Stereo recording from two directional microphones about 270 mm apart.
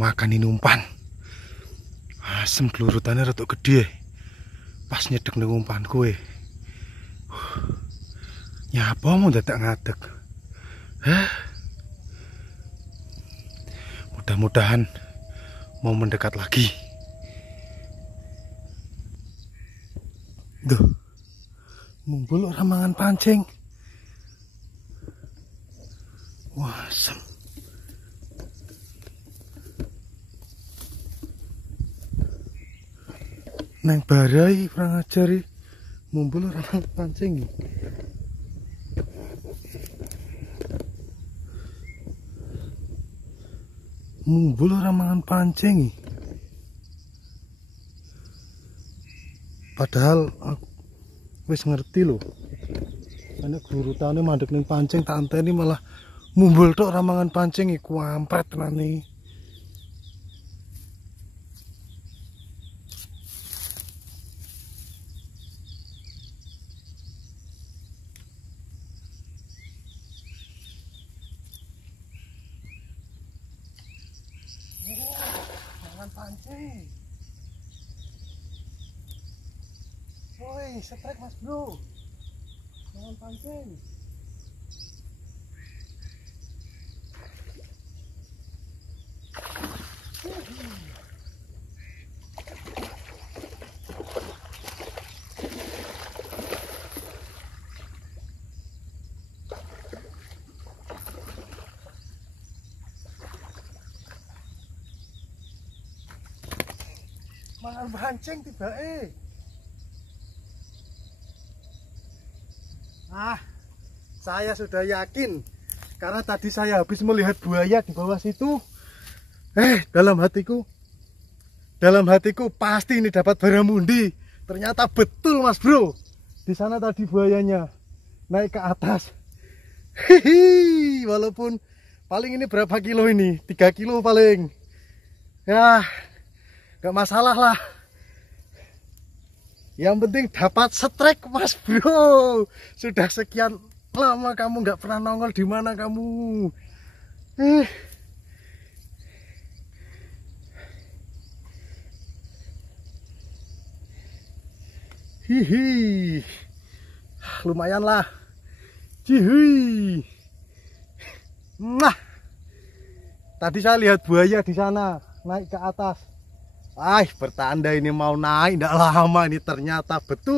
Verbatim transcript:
Makani umpan. Asem glurutane rada gede. Pas nyedek ning umpan kowe. Nyapa mau dadak ngadeg. Hah? Mudah-mudahan mau mendekat lagi. Duh. Ngumpul ora mangan pancing. Wah, asem. Neng barai kurang ajari mumpul orang pancing. Mumpul orang mangan pancing. Padahal aku wis ngerti loh. Karena glurutane mandek ning pancing tak anteni malah mumpul tok orang mangan pancing iku ampret tenan. Pancing. Woi, setrek Mas Bro. Jangan pancing. Mangan pancing tibake. Ah, saya sudah yakin karena tadi saya habis melihat buaya di bawah situ. Eh, dalam hatiku, dalam hatiku pasti ini dapat baramundi. Ternyata betul Mas Bro. Di sana tadi buayanya naik ke atas. Hihi, walaupun paling ini berapa kilo ini? tiga kilo paling. Ya. Gak masalah lah. Yang penting dapat setrek Mas Bro. Sudah sekian lama kamu gak pernah nongol di mana kamu. Eh. Hihi. Lumayan lah. Cihui. Nah. Tadi saya lihat buaya di sana naik ke atas. Ah, bertanda ini mau naik, tidak lama ini ternyata betul.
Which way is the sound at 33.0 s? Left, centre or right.
Centre.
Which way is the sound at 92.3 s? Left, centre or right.
Centre.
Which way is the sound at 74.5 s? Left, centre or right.
Centre.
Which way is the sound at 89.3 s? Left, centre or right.
Centre.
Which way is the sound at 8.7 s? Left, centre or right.
Centre.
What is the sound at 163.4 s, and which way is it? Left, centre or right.
Speech, centre.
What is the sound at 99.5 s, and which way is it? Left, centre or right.
Boat, centre.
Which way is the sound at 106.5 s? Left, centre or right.
Centre.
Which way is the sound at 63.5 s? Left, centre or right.
Centre.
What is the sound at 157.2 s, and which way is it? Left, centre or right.
Speech, centre.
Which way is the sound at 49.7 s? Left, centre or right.
Centre.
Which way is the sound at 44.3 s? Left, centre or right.
Centre.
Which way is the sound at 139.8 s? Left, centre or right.
Centre.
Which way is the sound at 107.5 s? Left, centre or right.
Centre.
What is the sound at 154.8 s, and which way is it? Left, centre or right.
Speech, centre.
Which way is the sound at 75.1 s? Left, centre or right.
Centre.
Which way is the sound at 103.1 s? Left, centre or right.
Centre.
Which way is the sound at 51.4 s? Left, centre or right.
Centre.